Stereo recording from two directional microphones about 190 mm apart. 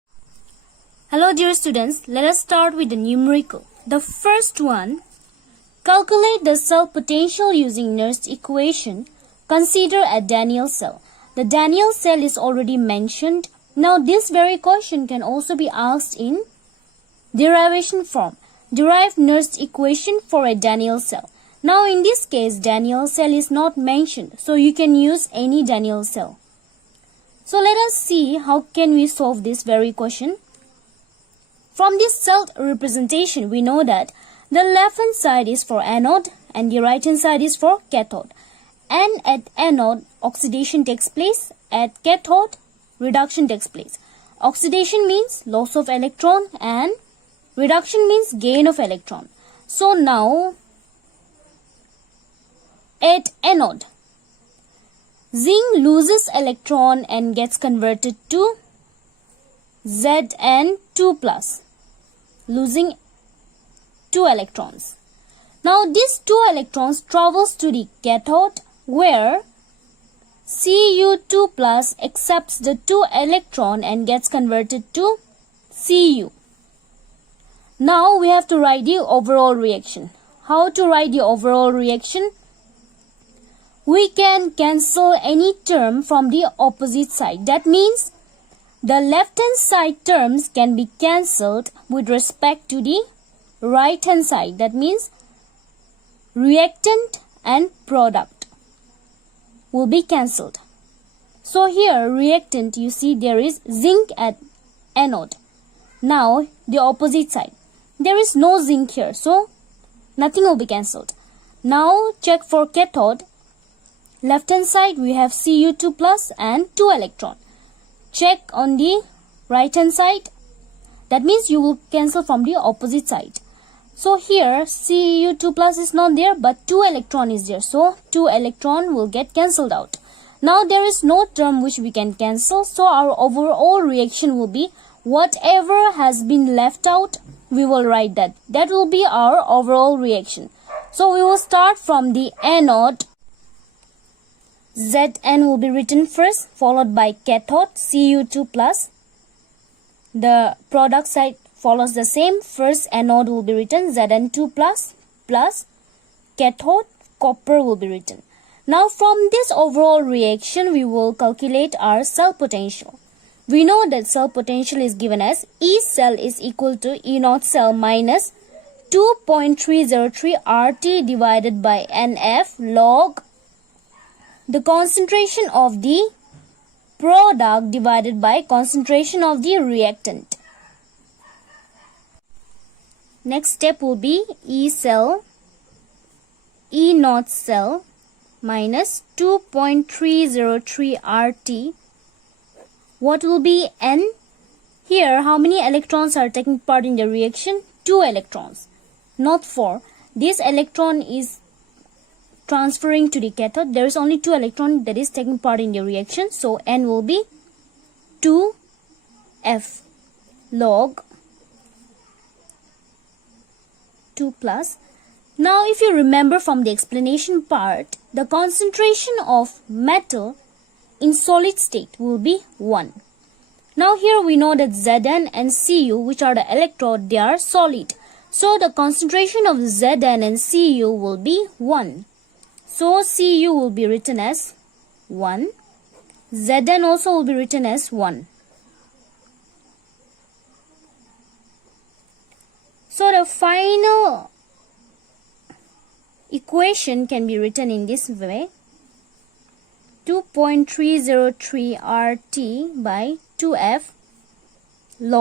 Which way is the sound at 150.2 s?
35° right (ahead or behind).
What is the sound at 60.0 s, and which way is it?
Speech, 30° right (ahead or behind).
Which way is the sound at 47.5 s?
30° right (ahead or behind).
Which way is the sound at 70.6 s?
30° right (ahead or behind).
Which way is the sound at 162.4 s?
35° right (ahead or behind).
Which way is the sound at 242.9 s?
40° right (ahead or behind).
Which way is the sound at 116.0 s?
30° right (ahead or behind).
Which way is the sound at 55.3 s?
30° right (ahead or behind).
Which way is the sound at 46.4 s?
25° right (ahead or behind).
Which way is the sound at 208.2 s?
30° right (ahead or behind).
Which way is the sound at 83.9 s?
25° right (ahead or behind).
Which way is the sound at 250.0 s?
40° right (ahead or behind).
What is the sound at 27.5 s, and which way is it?
A woman's voice, 30° right (ahead or behind).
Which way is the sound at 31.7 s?
25° right (ahead or behind).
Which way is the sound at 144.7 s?
35° right (ahead or behind).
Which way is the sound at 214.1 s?
35° right (ahead or behind).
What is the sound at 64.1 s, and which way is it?
Speech, 30° right (ahead or behind).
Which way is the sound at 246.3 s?
40° right (ahead or behind).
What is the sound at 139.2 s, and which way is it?
A woman's voice, 20° right (ahead or behind).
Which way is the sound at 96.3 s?
25° right (ahead or behind).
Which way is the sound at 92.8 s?
25° right (ahead or behind).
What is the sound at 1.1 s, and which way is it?
A woman's voice, 40° right (ahead or behind).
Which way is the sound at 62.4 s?
30° right (ahead or behind).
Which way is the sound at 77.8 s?
25° right (ahead or behind).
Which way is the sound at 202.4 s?
30° right (ahead or behind).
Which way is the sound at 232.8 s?
35° right (ahead or behind).